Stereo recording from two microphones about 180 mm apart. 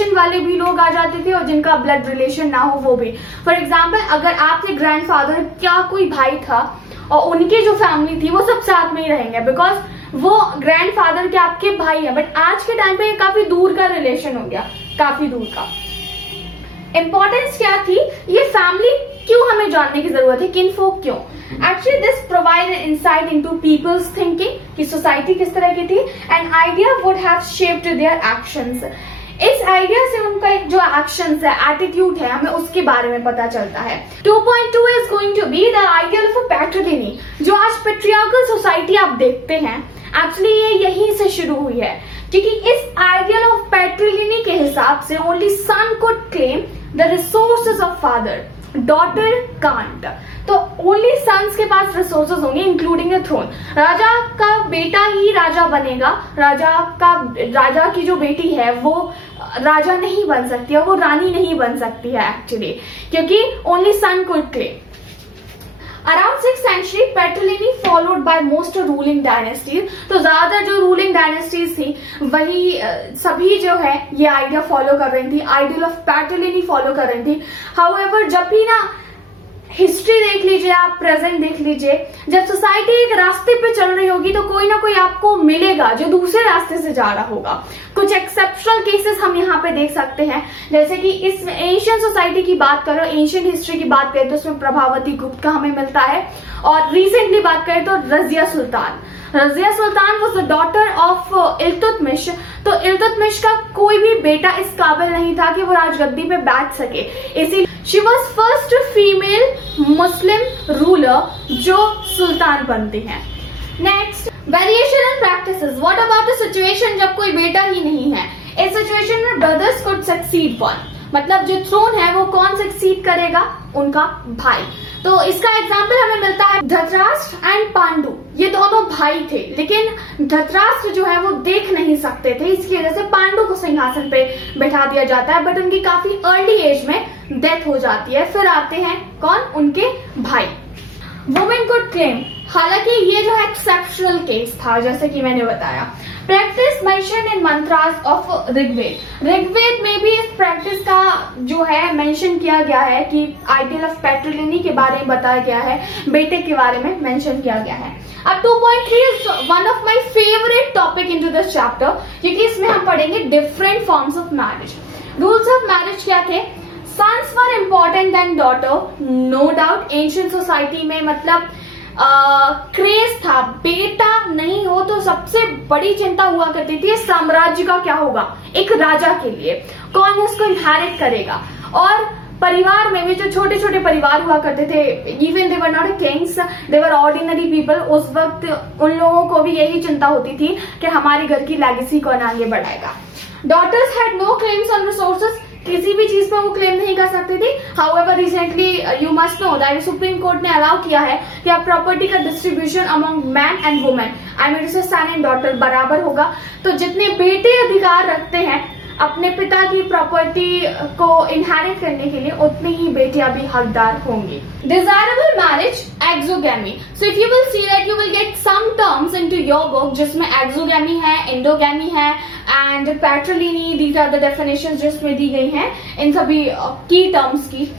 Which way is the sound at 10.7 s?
10° right (ahead or behind).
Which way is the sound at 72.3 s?
15° right (ahead or behind).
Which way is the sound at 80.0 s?
15° right (ahead or behind).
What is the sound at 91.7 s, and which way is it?
Speech, 10° right (ahead or behind).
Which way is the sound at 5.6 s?
Centre (ahead or behind).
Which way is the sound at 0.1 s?
10° right (ahead or behind).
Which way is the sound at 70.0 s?
15° right (ahead or behind).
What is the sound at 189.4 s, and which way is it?
A woman's voice, 10° right (ahead or behind).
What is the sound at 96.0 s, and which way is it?
Speech, 10° right (ahead or behind).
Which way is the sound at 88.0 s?
10° right (ahead or behind).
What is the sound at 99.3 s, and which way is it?
Speech, 10° right (ahead or behind).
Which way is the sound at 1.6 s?
10° right (ahead or behind).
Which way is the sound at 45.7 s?
15° right (ahead or behind).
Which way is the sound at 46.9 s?
10° right (ahead or behind).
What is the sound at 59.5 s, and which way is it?
A woman's voice, 10° right (ahead or behind).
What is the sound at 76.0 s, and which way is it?
A woman's voice, 15° right (ahead or behind).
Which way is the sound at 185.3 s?
15° right (ahead or behind).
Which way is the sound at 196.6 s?
20° right (ahead or behind).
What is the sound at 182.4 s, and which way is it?
A woman's voice, 10° right (ahead or behind).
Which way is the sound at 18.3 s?
15° right (ahead or behind).